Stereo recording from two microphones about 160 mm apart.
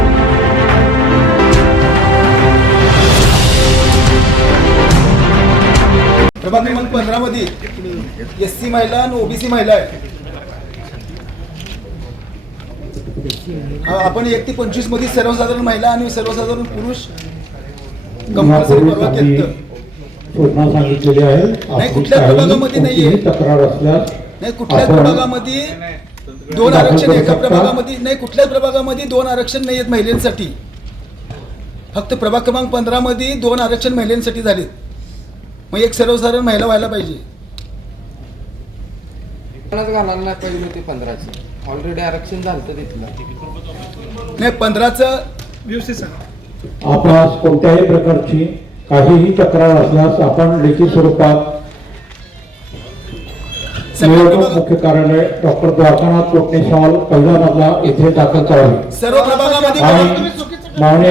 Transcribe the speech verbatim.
प्रभाग क्रमांक पंधरा मध्ये एस सी महिला आणि ओबीसी महिला आहे. आपण एक ते पंचवीस मध्ये सर्वसाधारण महिला आणि सर्वसाधारण पुरुष कंपल्सरी परवा केलं सांगितलेले आहे. नाही कुठल्या प्रभागामध्ये नाहीये तक्रार असल्यास नाही कुठल्याच प्रभागामध्ये दोन आरक्षण एका प्रभागामध्ये नाही कुठल्याच प्रभागामध्ये दोन आरक्षण नाही आहेत महिलांसाठी. फक्त प्रभाग क्रमांक पंधरा मध्ये दोन आरक्षण महिलांसाठी झालेत. मग एक सर्वसाधारण महिला व्हायला पाहिजे. घालायला पाहिजे ते पंधराचं ऑलरेडी आरक्षण झालं तिथलं नाही पंधराचं व्यवस्थित. आपणास कोणत्याही प्रकारची काहीही तक्रार असल्यास आपण लेखी स्वरूपात मुख्य कार्यालय डॉक्टर द्वारकानाथ कोटणेश हॉल पहिला मजला येथे दाखल करावे. सर्व प्रभागामध्ये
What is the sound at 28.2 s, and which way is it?
Speech, centre (ahead or behind).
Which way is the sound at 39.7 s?
65° right (ahead or behind).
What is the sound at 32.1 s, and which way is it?
Speech, centre (ahead or behind).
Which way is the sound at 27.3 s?
30° left (ahead or behind).